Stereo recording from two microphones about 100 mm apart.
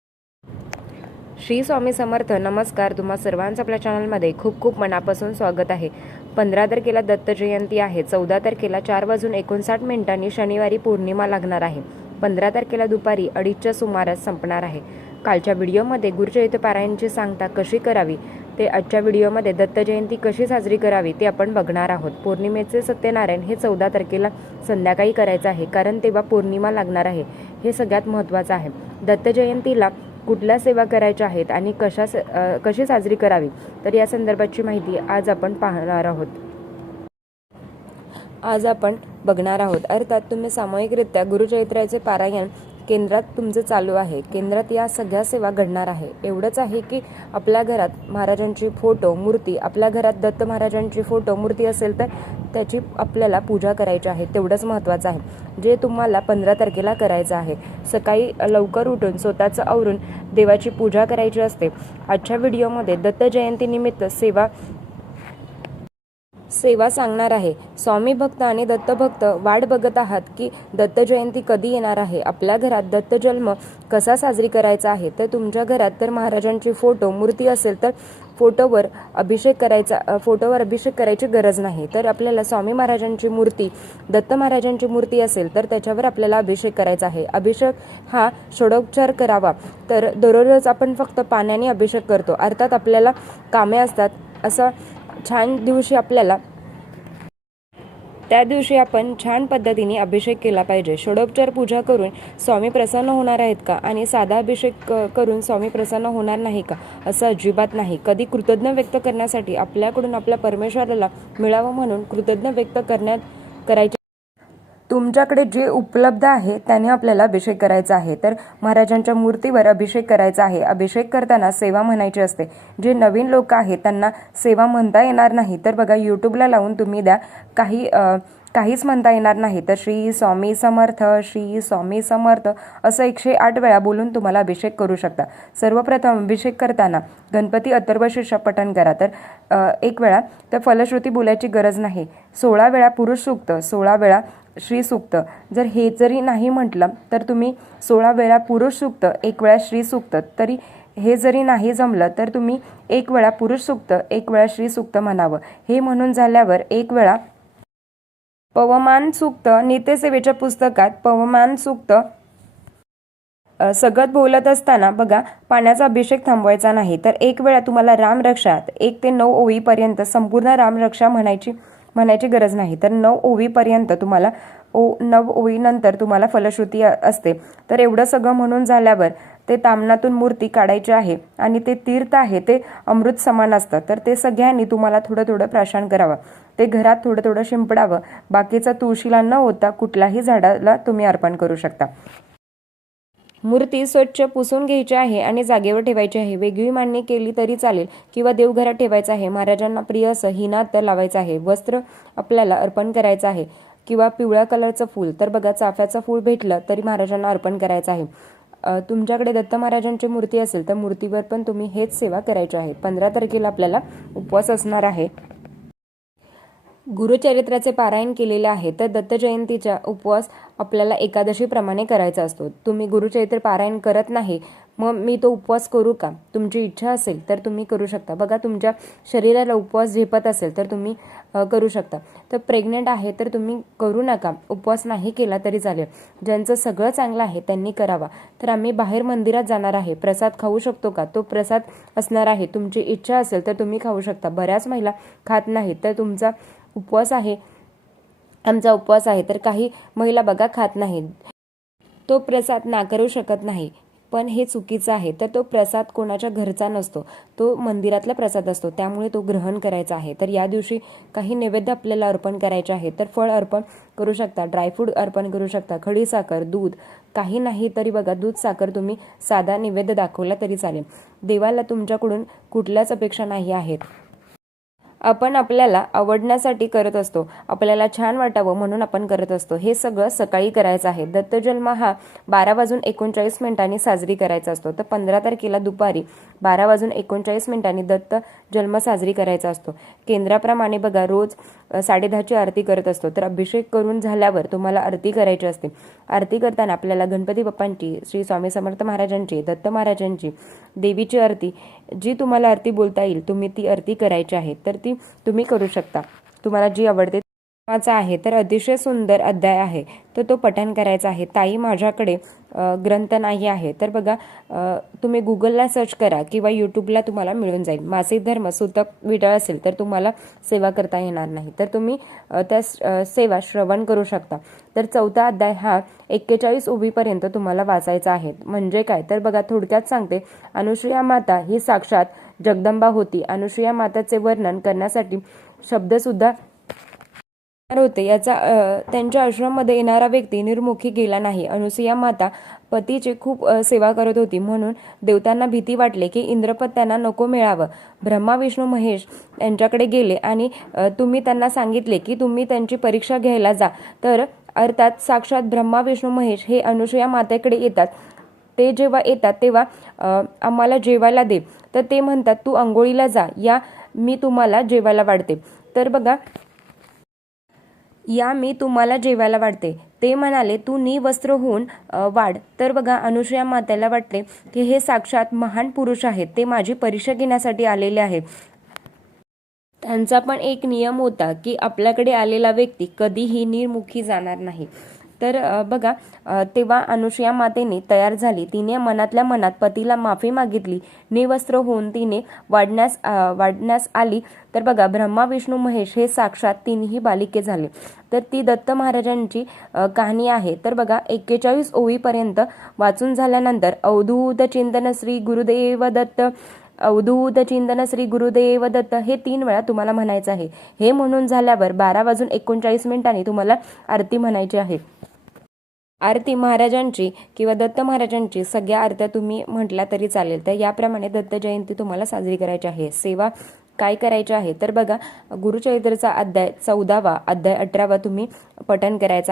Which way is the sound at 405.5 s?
25° right (ahead or behind).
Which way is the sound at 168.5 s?
90° right.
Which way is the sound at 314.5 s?
45° right (ahead or behind).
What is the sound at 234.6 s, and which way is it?
A woman's voice, 30° right (ahead or behind).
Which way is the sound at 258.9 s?
50° right (ahead or behind).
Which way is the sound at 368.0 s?
25° right (ahead or behind).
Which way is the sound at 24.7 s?
20° left (ahead or behind).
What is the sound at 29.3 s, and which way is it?
A woman's voice, 35° left (ahead or behind).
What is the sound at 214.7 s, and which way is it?
A woman's voice, 50° right (ahead or behind).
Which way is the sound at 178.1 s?
35° right (ahead or behind).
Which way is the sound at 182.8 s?
35° right (ahead or behind).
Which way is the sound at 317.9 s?
65° right (ahead or behind).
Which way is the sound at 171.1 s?
65° right (ahead or behind).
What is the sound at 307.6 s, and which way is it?
Speech, 65° right (ahead or behind).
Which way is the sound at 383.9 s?
70° right (ahead or behind).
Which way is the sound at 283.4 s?
45° right (ahead or behind).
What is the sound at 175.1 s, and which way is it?
A woman's voice, 30° right (ahead or behind).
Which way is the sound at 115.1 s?
35° right (ahead or behind).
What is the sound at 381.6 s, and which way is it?
A woman's voice, 60° right (ahead or behind).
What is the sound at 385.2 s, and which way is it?
A woman's voice, 65° right (ahead or behind).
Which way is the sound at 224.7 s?
30° right (ahead or behind).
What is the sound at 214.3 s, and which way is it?
A woman's voice, 30° right (ahead or behind).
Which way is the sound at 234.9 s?
40° right (ahead or behind).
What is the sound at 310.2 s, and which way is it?
A woman's voice, 60° right (ahead or behind).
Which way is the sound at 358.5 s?
40° right (ahead or behind).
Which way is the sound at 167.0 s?
85° right.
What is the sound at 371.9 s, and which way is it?
A woman's voice, 25° right (ahead or behind).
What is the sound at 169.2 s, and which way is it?
Speech, 70° right (ahead or behind).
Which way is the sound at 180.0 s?
35° right (ahead or behind).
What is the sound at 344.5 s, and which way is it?
A woman's voice, 45° right (ahead or behind).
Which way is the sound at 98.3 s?
90° right.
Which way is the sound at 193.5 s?
70° right (ahead or behind).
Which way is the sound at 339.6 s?
70° right (ahead or behind).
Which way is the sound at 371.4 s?
10° right (ahead or behind).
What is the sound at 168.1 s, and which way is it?
A woman's voice, 55° right (ahead or behind).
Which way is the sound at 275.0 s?
60° right (ahead or behind).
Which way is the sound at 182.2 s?
50° right (ahead or behind).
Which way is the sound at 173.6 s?
70° right (ahead or behind).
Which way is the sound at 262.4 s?
60° right (ahead or behind).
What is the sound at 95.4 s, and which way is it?
A woman's voice, 40° right (ahead or behind).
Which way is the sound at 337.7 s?
75° right (ahead or behind).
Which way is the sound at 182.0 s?
35° right (ahead or behind).